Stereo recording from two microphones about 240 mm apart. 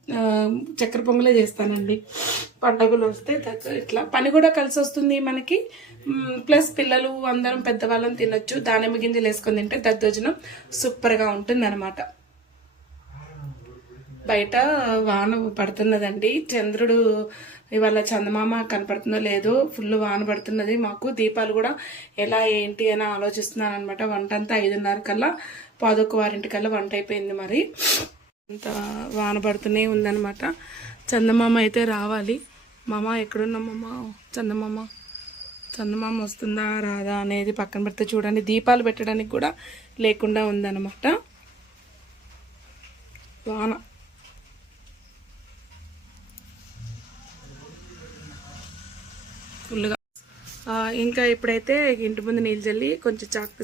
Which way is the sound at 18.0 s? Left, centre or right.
Centre.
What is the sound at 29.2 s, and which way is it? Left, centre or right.
Speech, centre.